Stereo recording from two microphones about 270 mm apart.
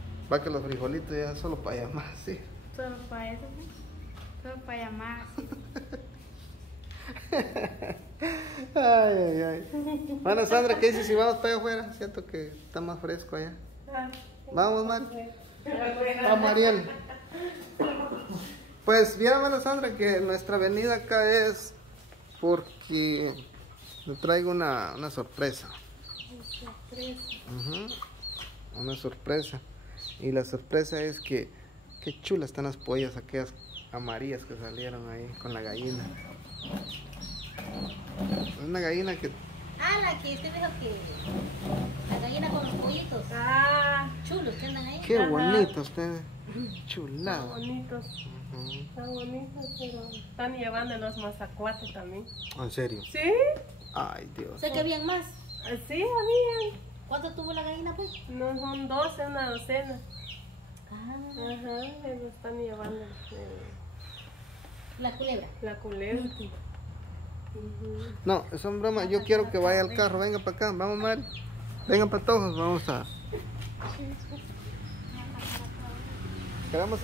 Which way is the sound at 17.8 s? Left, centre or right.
Right.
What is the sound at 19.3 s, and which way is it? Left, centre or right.
A man's voice, centre.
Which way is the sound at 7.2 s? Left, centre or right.
Centre.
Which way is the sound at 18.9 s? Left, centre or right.
Centre.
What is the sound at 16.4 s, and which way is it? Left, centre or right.
Speech, centre.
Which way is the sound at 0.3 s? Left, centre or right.
Centre.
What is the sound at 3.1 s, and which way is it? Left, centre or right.
A woman's voice, centre.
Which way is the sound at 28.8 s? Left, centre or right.
Centre.